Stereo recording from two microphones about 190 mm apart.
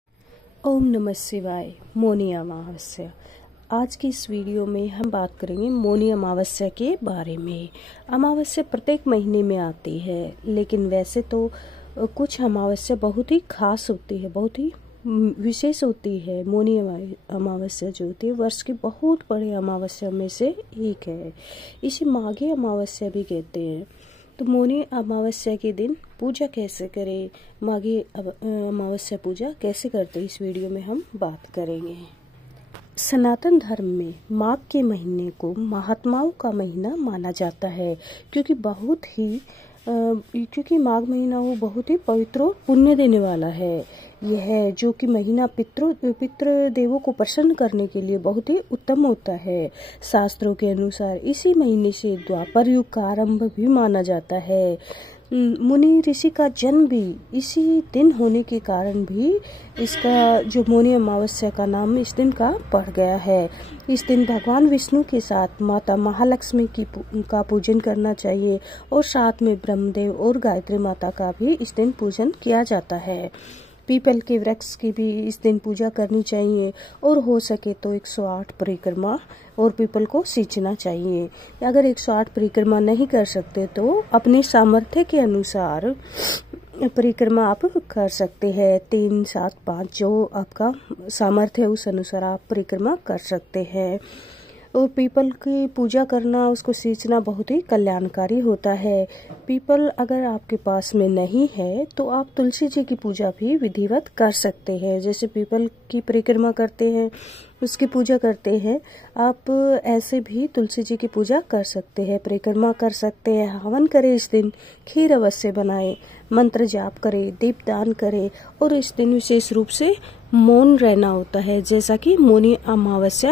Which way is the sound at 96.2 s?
40° left (ahead or behind).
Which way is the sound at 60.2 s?
40° left (ahead or behind).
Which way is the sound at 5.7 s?
45° left (ahead or behind).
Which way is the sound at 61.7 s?
40° left (ahead or behind).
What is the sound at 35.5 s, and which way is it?
Speech, 35° left (ahead or behind).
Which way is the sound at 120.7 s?
35° left (ahead or behind).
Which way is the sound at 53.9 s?
25° left (ahead or behind).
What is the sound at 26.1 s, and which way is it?
Speech, 50° left (ahead or behind).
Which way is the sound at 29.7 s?
50° left (ahead or behind).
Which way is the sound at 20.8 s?
20° left (ahead or behind).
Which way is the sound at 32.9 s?
10° left (ahead or behind).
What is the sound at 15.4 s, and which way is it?
A woman's voice, 25° left (ahead or behind).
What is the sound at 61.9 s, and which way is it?
Speech, 25° left (ahead or behind).